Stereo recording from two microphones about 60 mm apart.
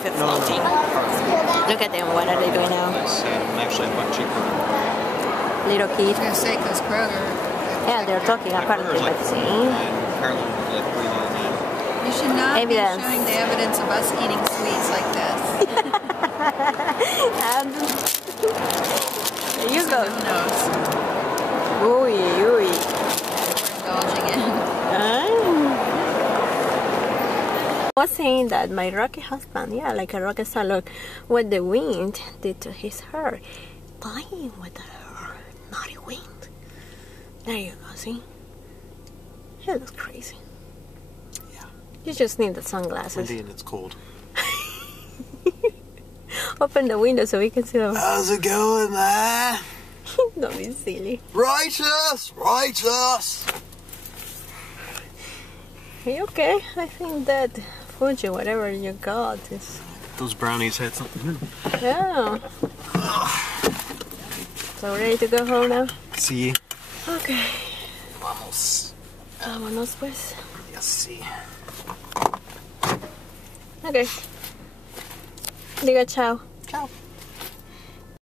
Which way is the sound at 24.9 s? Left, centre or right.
Left.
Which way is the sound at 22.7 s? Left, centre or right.
Centre.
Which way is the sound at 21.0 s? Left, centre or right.
Centre.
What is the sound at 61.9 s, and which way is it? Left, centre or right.
Speech, left.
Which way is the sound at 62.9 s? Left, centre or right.
Centre.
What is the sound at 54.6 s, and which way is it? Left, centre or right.
Gasp, centre.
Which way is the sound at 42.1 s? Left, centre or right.
Centre.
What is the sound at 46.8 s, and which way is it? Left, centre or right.
Speech, centre.